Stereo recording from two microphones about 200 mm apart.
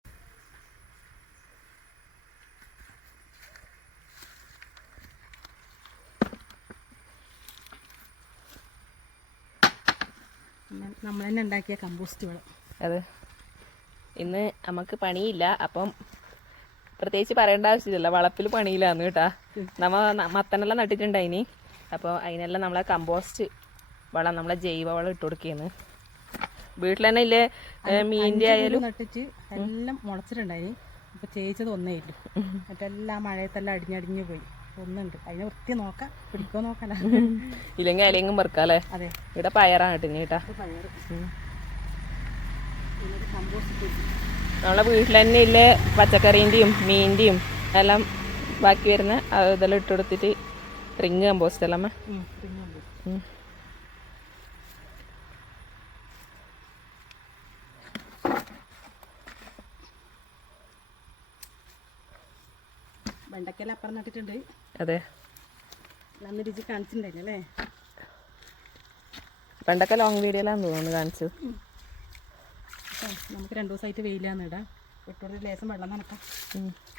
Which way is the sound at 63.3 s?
25° right (ahead or behind).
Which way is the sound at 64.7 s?
10° right (ahead or behind).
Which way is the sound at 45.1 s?
10° right (ahead or behind).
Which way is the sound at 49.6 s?
25° left (ahead or behind).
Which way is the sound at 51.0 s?
10° right (ahead or behind).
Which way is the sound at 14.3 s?
25° left (ahead or behind).